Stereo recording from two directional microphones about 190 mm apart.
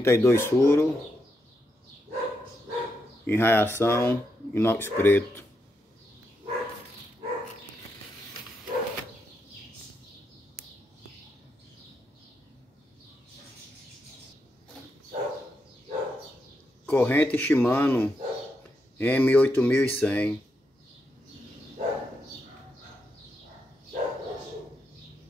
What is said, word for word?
trinta e dois furos, enraiação, inox preto. Corrente Shimano M oito mil e cem.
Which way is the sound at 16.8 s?
10° left (ahead or behind).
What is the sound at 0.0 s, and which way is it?
Speech, 15° left (ahead or behind).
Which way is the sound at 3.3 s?
10° left (ahead or behind).